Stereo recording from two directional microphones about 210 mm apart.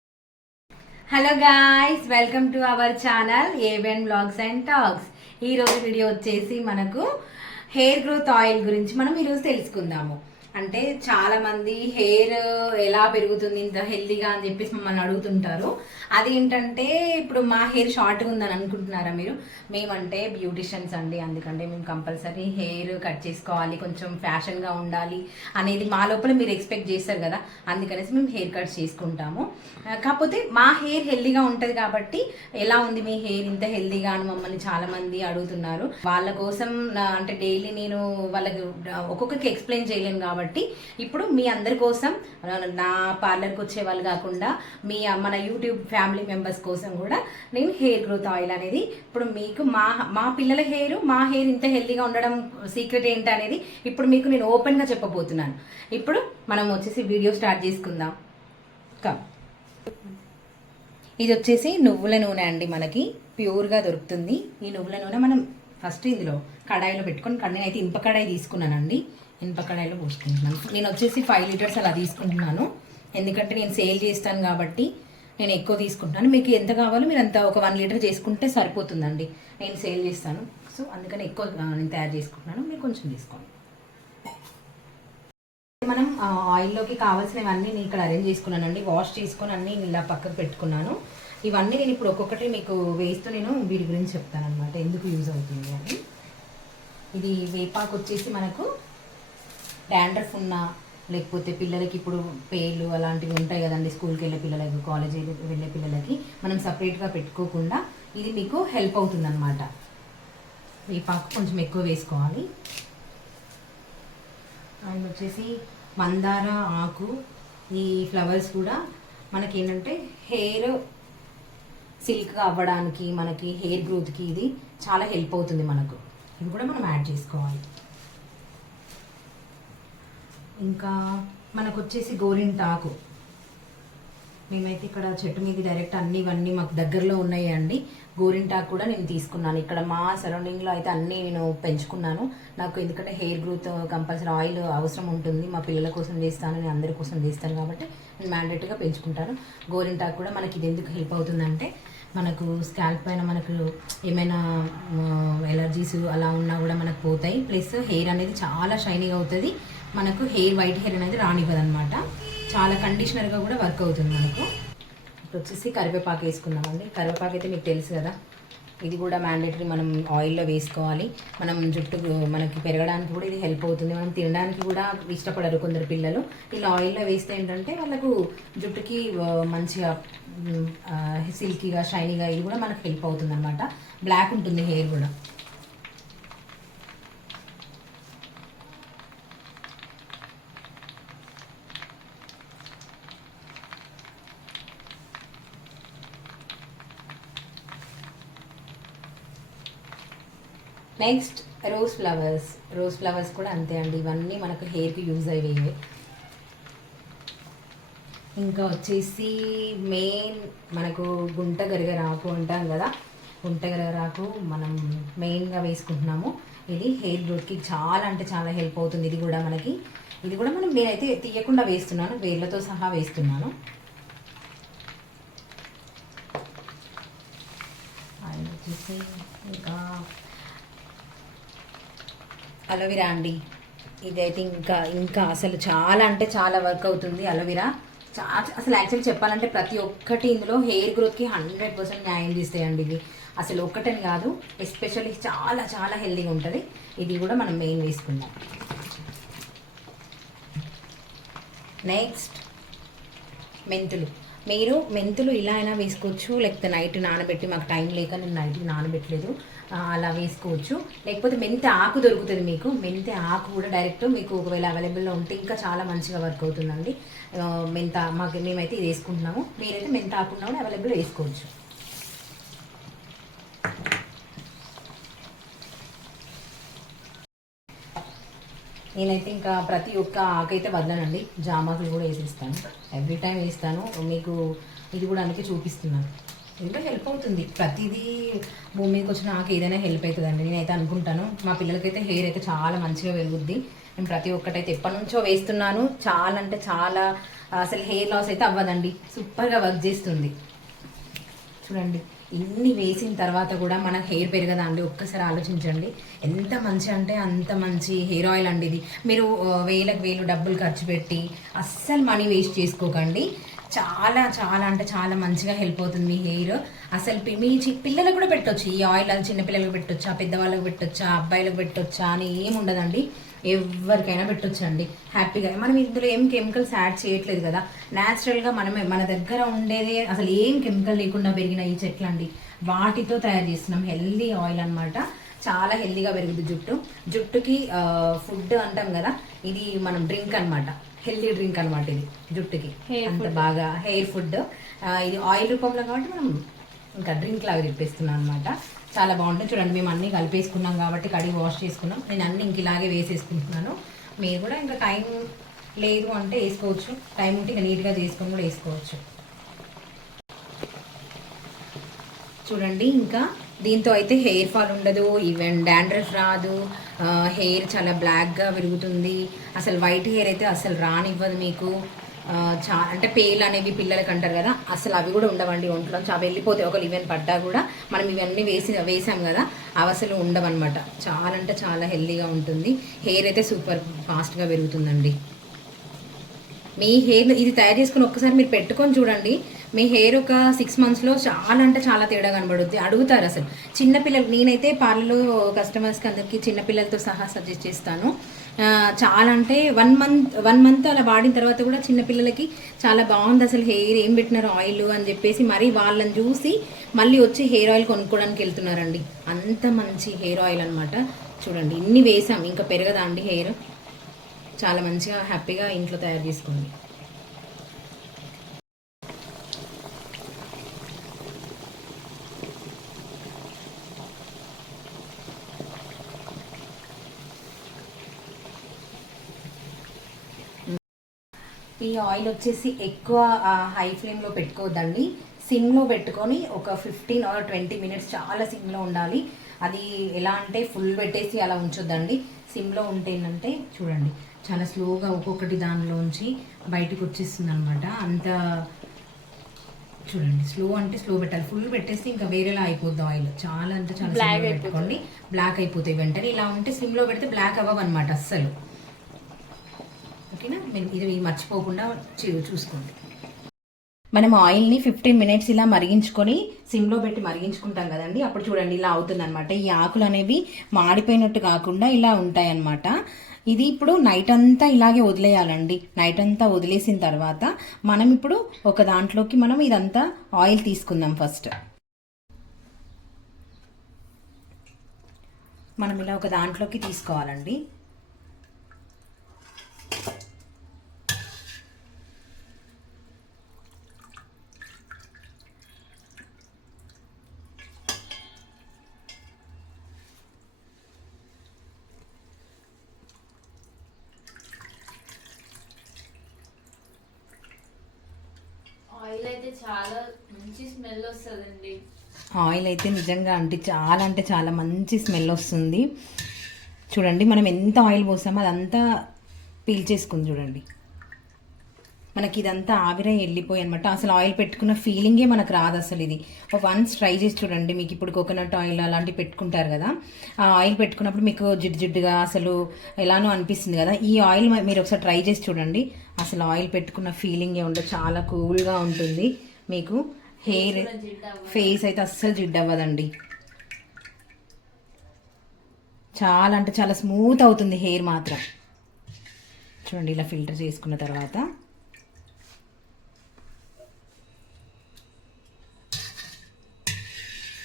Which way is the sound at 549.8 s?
35° left (ahead or behind).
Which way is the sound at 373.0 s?
55° right (ahead or behind).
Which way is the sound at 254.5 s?
30° right (ahead or behind).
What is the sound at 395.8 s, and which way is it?
Speech, 40° right (ahead or behind).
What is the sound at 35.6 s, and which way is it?
A woman's voice, 5° left (ahead or behind).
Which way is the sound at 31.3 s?
Centre (ahead or behind).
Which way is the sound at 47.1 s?
5° left (ahead or behind).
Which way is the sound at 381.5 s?
45° right (ahead or behind).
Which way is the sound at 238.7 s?
15° right (ahead or behind).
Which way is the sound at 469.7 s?
40° left (ahead or behind).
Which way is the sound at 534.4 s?
40° left (ahead or behind).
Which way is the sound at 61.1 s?
Centre (ahead or behind).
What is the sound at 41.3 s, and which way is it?
A woman's voice, 5° left (ahead or behind).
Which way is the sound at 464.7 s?
40° left (ahead or behind).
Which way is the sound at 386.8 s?
45° right (ahead or behind).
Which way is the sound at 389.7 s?
45° right (ahead or behind).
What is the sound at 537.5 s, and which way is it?
Speech, 20° left (ahead or behind).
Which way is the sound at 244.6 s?
10° right (ahead or behind).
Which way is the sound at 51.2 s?
5° left (ahead or behind).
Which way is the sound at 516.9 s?
40° left (ahead or behind).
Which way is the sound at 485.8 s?
40° left (ahead or behind).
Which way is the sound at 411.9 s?
35° right (ahead or behind).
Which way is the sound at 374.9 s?
15° right (ahead or behind).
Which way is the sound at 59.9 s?
Centre (ahead or behind).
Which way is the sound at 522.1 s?
40° left (ahead or behind).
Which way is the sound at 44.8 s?
5° left (ahead or behind).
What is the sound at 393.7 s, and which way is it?
Speech, 55° right (ahead or behind).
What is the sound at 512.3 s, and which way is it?
Speech, 45° left (ahead or behind).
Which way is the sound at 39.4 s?
Centre (ahead or behind).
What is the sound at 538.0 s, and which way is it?
Speech, 5° left (ahead or behind).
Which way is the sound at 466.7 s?
5° right (ahead or behind).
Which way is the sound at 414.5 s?
35° right (ahead or behind).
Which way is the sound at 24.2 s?
5° left (ahead or behind).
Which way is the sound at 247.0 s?
10° right (ahead or behind).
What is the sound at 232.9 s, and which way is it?
A woman's voice, 35° right (ahead or behind).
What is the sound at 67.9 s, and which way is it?
A woman's voice, 40° left (ahead or behind).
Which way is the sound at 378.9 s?
55° right (ahead or behind).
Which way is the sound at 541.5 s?
45° left (ahead or behind).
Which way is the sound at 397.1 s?
40° right (ahead or behind).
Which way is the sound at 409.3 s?
35° right (ahead or behind).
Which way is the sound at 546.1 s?
45° left (ahead or behind).